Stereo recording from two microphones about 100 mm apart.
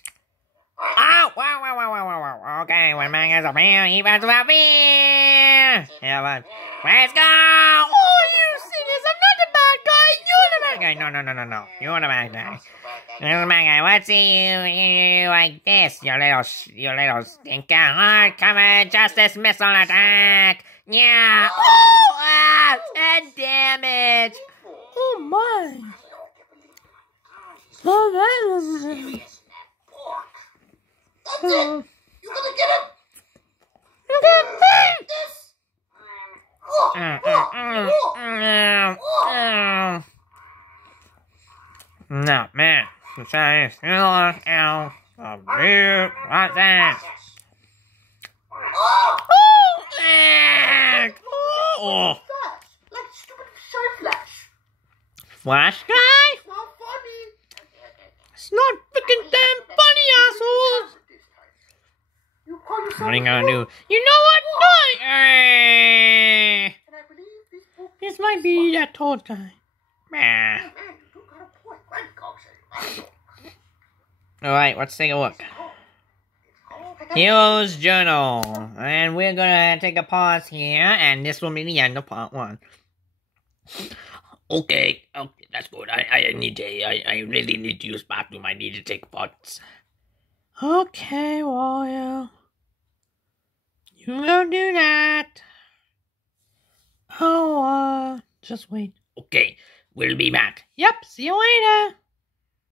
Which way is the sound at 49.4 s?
50° left (ahead or behind).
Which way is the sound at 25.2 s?
45° left (ahead or behind).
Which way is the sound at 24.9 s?
30° left (ahead or behind).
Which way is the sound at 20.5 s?
30° left (ahead or behind).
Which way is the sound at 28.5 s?
25° left (ahead or behind).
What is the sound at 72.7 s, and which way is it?
Sneeze, 15° left (ahead or behind).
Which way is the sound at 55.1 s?
Centre (ahead or behind).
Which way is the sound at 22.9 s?
20° left (ahead or behind).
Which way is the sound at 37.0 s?
15° left (ahead or behind).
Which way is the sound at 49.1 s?
35° left (ahead or behind).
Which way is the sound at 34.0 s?
30° left (ahead or behind).